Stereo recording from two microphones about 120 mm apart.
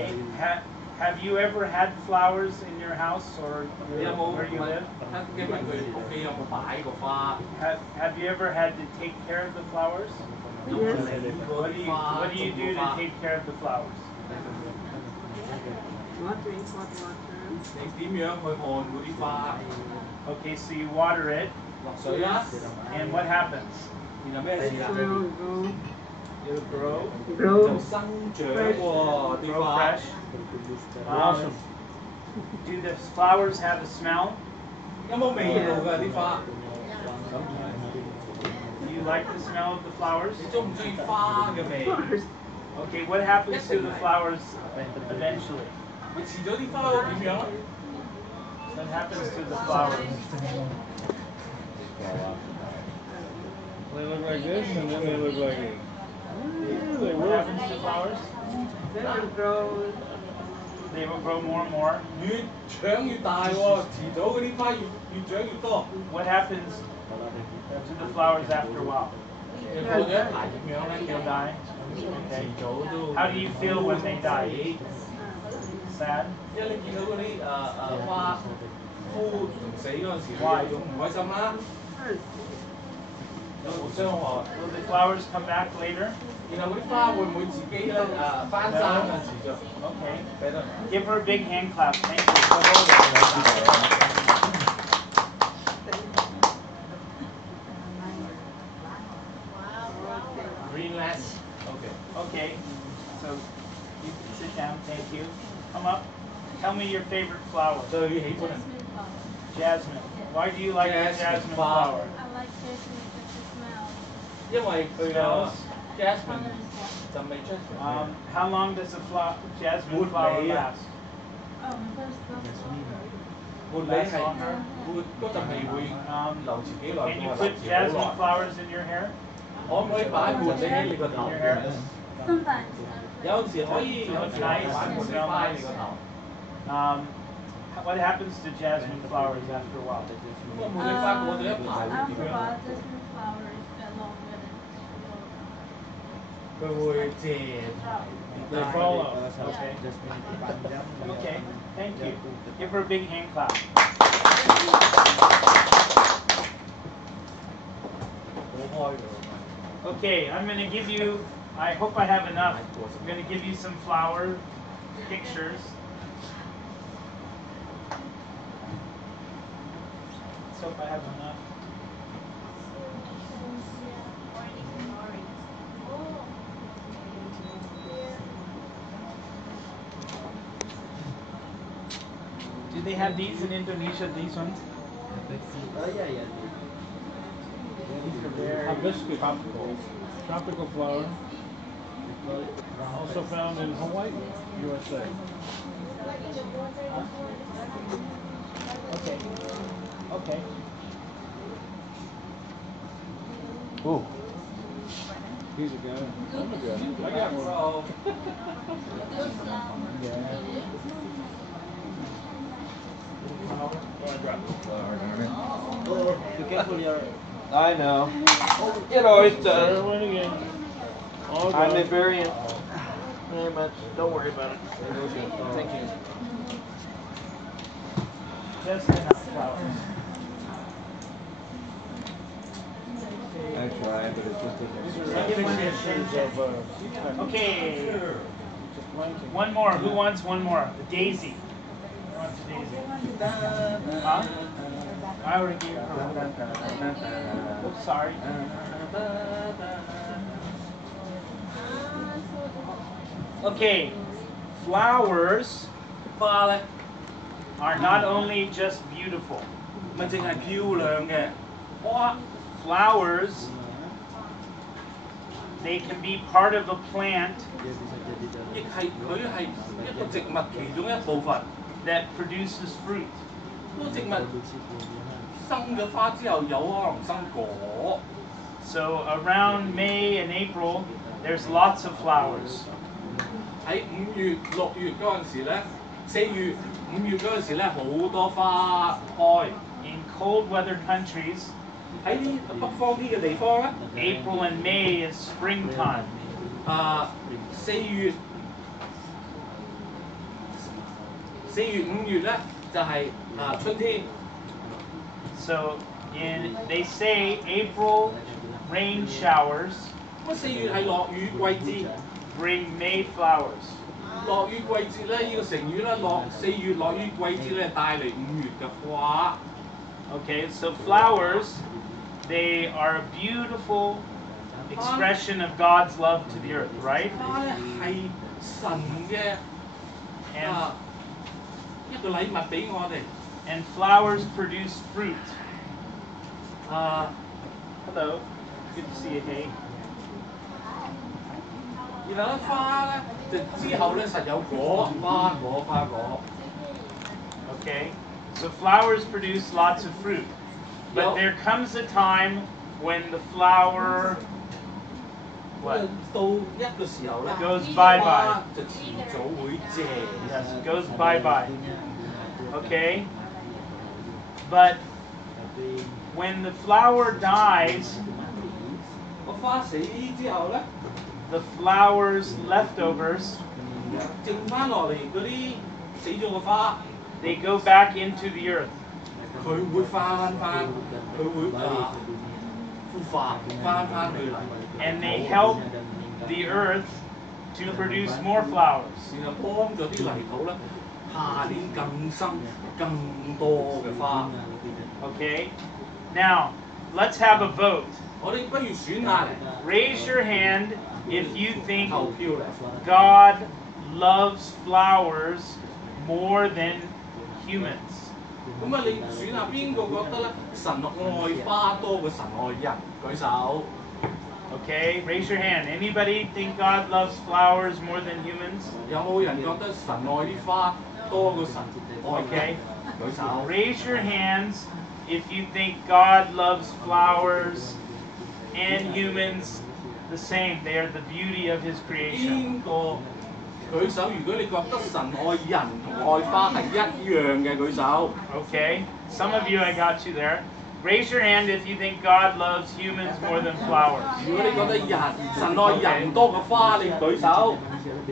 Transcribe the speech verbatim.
Ha, have you ever had flowers in your house or your, where you live? Have, have you ever had to take care of the flowers? Yes. What do you, what do, you do to take care of the flowers? Okay, so you water it. And what happens? It'll grow. Grow. Grow fresh. Um, do the flowers have a smell? Do you like the smell of the flowers? Okay, what happens to the flowers eventually? What happens to the flowers? They look like this and then they look like this. What happens to flowers? They will grow. They will grow more and more. What happens to the flowers after a while? They'll die. Okay. How do you feel when they die? Sad? Why? Will the flowers come back later? No. Okay. Give her a big hand clap. Thank you. Green last. Okay. Okay. So you can sit down. Thank you. Come up. Tell me your favorite flower. Jasmine. Why do you like jasmine, the jasmine flower? I like jasmine because it smells. Jasmine. Um, how long does a flower, jasmine flower last? Um, last longer. Um, can you put jasmine flowers in your hair? In your hair? Sometimes. It's nice and smell nice. Um, what happens to jasmine flowers after a while? Um, after a while, jasmine flowers get longer. They fall out. Okay. Okay. Thank you. Give her a big hand clap. Okay, I'm going to give you, I hope I have enough. I'm going to give you some flower pictures. Let's hope I have enough. Do they have these in Indonesia, these ones? Oh, yeah, yeah. These are very hibiscus, tropical. tropical flower. Also found in Hawaii, U S A. Okay. Okay. Oh. He's a guy. I'm a guy. I got one. Yeah. Oh, I dropped the flower, darn it. Oh, be careful, your. I know. It always does. Again. Oh, I'm a variant. Very much. Don't worry about it. Thank you. Just enough flowers. I tried, but it just didn't. I get examples of. Uh, okay. One more. Who wants one more? The Daisy. Who wants the Daisy? Huh? I already gave her. Oops, sorry. Okay. Flowers are not only just beautiful. Flowers, they can be part of a plant that produces fruit. So around May and April, there's lots of flowers. In cold weather countries, April and May is springtime. So in they say April rain showers bring May flowers. Okay, so flowers, they are a beautiful expression of God's love to the earth, right? And, and flowers produce fruit. Uh, hello, good to see you, hey. Okay, so flowers produce lots of fruit. But there comes a time when the flower what? goes bye-bye. Yes, it goes bye-bye. Okay? But when the flower dies, the flower's leftovers, they go back into the earth. And they help the earth to produce more flowers. Okay? Now, let's have a vote. Raise your hand if you think God loves flowers more than humans. Okay, raise your hand. Anybody think God loves flowers more than humans? Okay. Raise your hands if you think God loves flowers and humans the same. They are the beauty of His creation. Okay, some of you, I got you there. Raise your hand if you think God loves humans more than flowers. Okay.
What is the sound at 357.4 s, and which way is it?
Speech, 5° right (ahead or behind).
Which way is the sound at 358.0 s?
15° left (ahead or behind).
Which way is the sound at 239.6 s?
5° right (ahead or behind).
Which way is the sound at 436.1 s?
10° left (ahead or behind).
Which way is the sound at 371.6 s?
5° right (ahead or behind).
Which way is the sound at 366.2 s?
5° right (ahead or behind).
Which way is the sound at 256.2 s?
15° left (ahead or behind).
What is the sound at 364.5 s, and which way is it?
Speech, 5° right (ahead or behind).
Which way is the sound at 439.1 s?
5° right (ahead or behind).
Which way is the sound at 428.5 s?
Centre (ahead or behind).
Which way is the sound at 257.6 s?
5° left (ahead or behind).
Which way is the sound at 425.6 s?
5° right (ahead or behind).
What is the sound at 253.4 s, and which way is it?
Speech, centre (ahead or behind).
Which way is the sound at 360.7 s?
5° right (ahead or behind).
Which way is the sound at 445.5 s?
15° left (ahead or behind).